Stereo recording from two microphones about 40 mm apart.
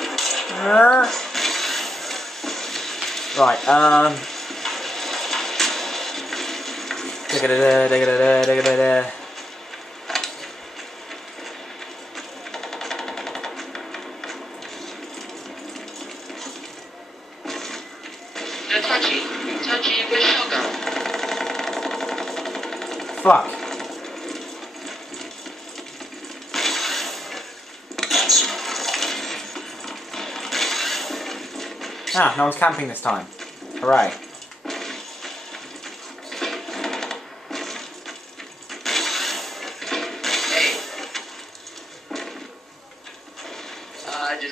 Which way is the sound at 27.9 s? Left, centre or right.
Centre.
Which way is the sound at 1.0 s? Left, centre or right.
Centre.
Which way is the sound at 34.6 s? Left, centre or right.
Centre.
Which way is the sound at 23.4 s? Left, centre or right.
Centre.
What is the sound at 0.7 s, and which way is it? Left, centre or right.
Speech, left.